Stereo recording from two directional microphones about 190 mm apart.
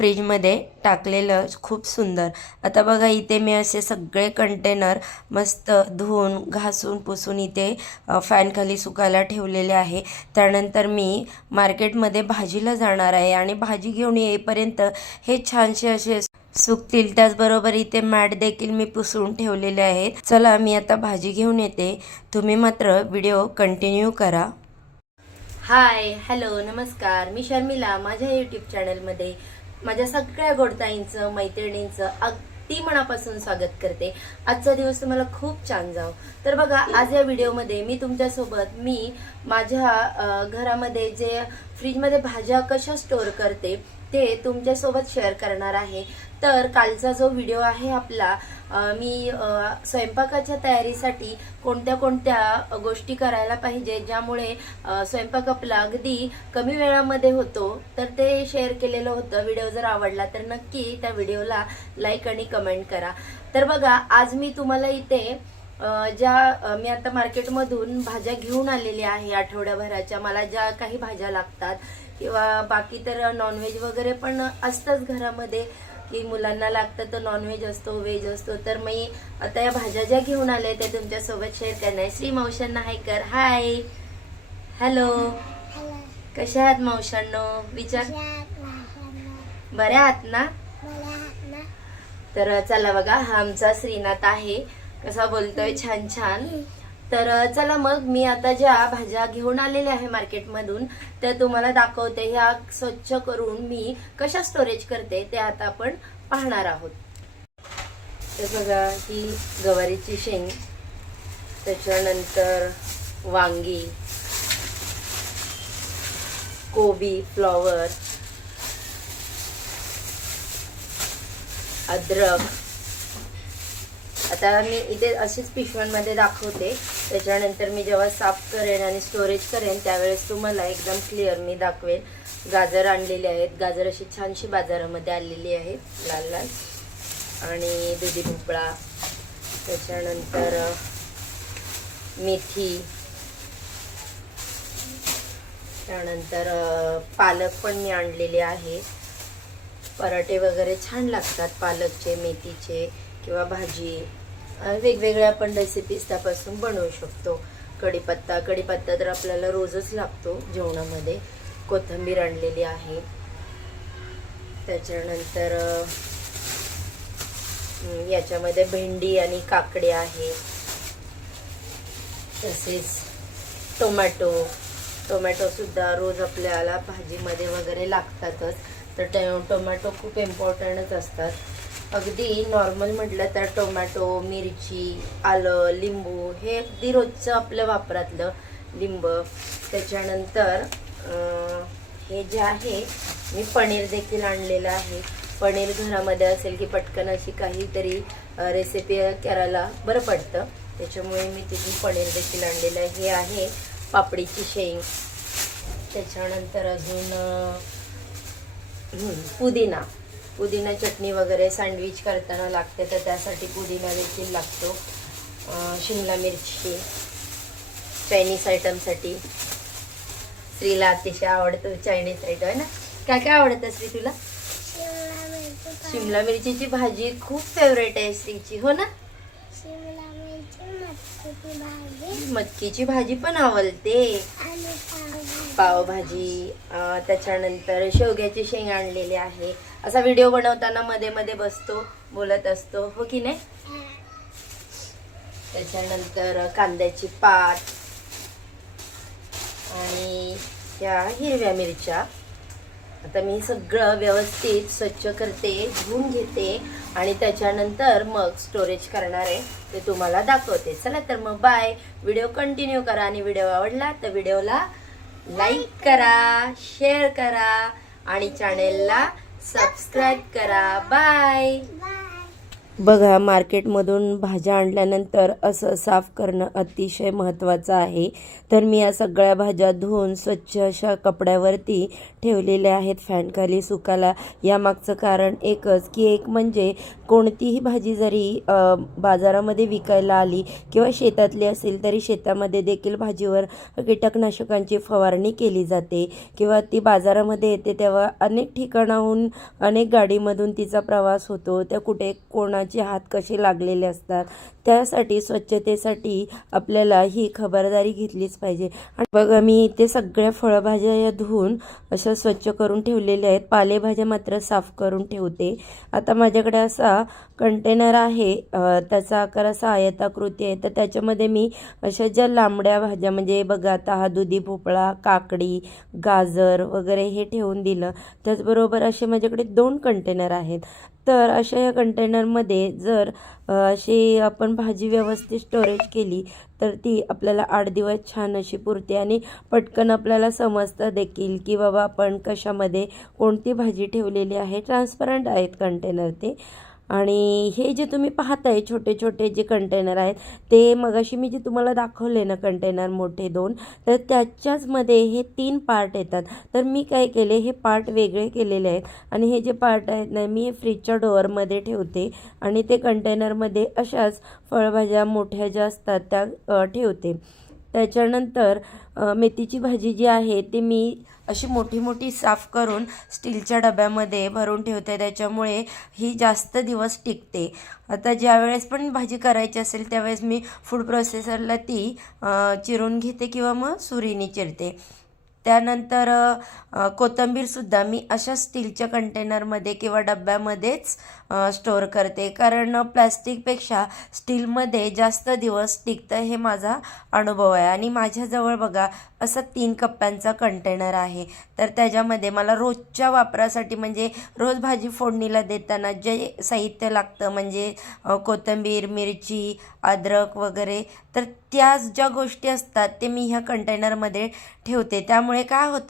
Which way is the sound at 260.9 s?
5° right (ahead or behind).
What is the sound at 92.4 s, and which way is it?
A woman's voice, 15° right (ahead or behind).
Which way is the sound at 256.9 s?
5° right (ahead or behind).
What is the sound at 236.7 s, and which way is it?
A woman's voice, 10° right (ahead or behind).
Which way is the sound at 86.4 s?
10° right (ahead or behind).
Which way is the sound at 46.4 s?
15° right (ahead or behind).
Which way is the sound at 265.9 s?
Centre (ahead or behind).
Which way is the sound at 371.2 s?
20° left (ahead or behind).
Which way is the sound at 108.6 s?
15° right (ahead or behind).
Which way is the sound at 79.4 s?
10° right (ahead or behind).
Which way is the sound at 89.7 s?
5° right (ahead or behind).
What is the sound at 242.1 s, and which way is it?
A woman's voice, 5° left (ahead or behind).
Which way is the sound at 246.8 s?
15° right (ahead or behind).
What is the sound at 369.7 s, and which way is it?
Speech, 10° left (ahead or behind).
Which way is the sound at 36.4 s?
10° right (ahead or behind).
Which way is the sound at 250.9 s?
10° right (ahead or behind).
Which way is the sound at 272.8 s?
15° left (ahead or behind).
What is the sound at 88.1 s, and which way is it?
A child's voice, 15° left (ahead or behind).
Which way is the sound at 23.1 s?
20° left (ahead or behind).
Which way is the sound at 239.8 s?
10° right (ahead or behind).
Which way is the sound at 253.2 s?
10° right (ahead or behind).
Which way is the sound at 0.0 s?
20° left (ahead or behind).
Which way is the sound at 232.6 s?
5° right (ahead or behind).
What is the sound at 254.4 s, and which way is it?
A woman's voice, 10° right (ahead or behind).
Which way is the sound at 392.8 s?
15° left (ahead or behind).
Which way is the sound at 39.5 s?
10° right (ahead or behind).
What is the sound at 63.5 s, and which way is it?
Speech, 10° right (ahead or behind).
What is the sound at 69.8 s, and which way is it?
A woman's voice, 10° right (ahead or behind).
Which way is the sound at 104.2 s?
10° right (ahead or behind).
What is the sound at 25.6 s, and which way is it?
A woman's voice, 10° right (ahead or behind).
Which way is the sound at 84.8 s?
10° right (ahead or behind).